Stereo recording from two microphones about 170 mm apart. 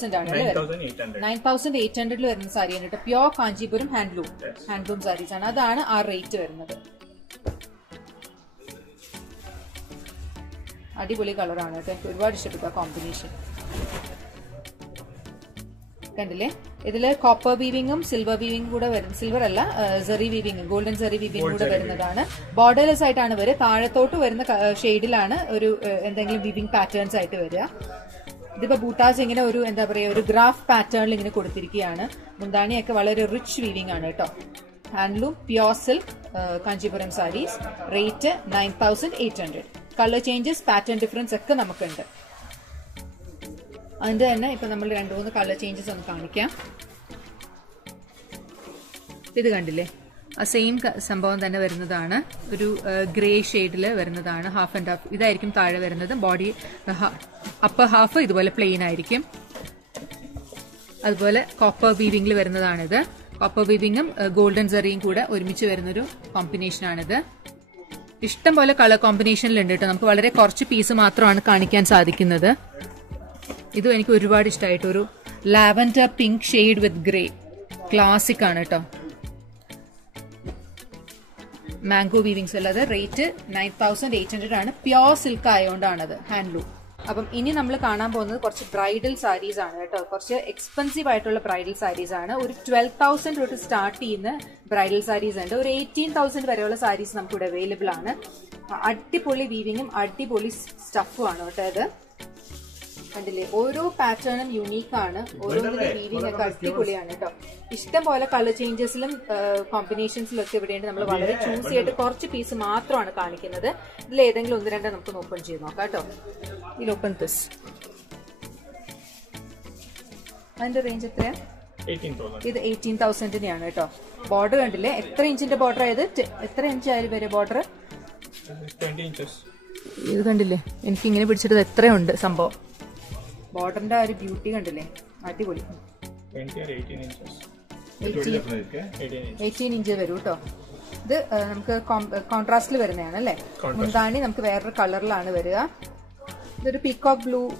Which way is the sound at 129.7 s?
Centre (ahead or behind).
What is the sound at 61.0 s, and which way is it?
A woman's voice, 75° right (ahead or behind).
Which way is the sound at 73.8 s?
80° right.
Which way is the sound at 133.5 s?
Centre (ahead or behind).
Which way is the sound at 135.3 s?
Centre (ahead or behind).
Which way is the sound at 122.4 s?
20° right (ahead or behind).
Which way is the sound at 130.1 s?
20° right (ahead or behind).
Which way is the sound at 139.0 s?
35° right (ahead or behind).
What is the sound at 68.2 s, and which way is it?
A woman's voice, 75° right (ahead or behind).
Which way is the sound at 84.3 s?
50° right (ahead or behind).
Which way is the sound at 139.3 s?
20° right (ahead or behind).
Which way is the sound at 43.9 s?
40° right (ahead or behind).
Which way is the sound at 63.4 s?
80° right.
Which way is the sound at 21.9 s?
40° right (ahead or behind).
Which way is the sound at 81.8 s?
60° right (ahead or behind).